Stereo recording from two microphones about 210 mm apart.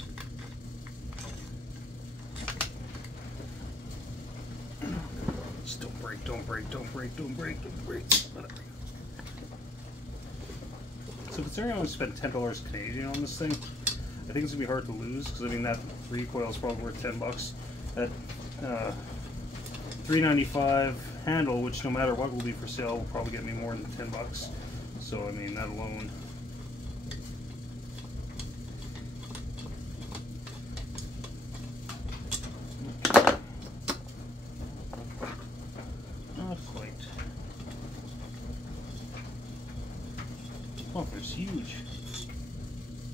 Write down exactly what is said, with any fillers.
Just don't break, don't break, don't break, don't break, don't break. So considering I only spent ten dollars Canadian on this thing, I think it's gonna be hard to lose, because I mean that recoil is probably worth ten bucks. That uh, three ninety-five handle, which no matter what will be for sale, will probably get me more than ten bucks. So I mean that alone. Not quite. Oh, it's huge.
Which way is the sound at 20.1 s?
15° left (ahead or behind).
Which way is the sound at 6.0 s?
Centre (ahead or behind).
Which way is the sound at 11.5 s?
10° left (ahead or behind).